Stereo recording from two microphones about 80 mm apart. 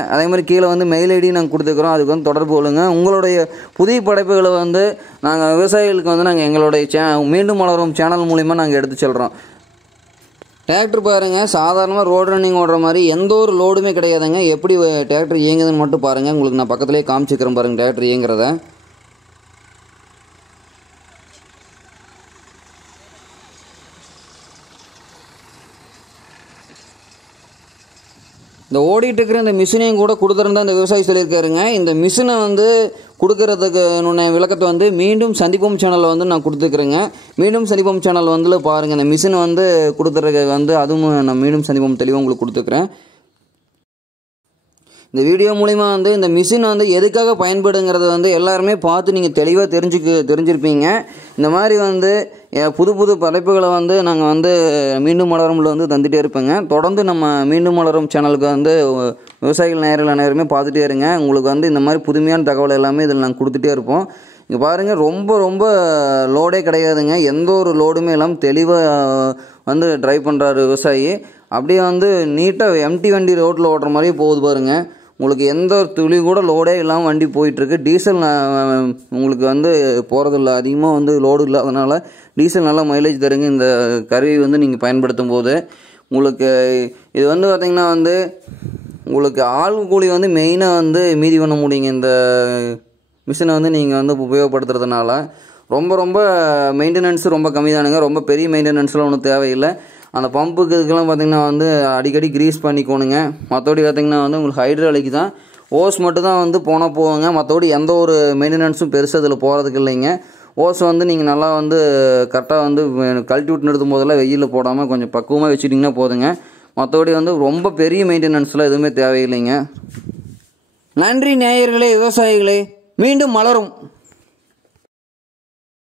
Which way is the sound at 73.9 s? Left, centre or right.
Right.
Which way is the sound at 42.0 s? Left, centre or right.
Right.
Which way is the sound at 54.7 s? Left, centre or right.
Centre.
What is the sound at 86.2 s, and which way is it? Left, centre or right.
A man's voice, right.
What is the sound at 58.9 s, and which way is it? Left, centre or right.
A man's voice, centre.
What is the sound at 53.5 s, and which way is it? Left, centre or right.
Speech, right.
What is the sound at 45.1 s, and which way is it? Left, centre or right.
A man's voice, right.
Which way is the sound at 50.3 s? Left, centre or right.
Right.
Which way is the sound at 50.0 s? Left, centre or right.
Right.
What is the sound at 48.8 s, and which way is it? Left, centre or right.
Speech, right.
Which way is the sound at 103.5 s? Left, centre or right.
Right.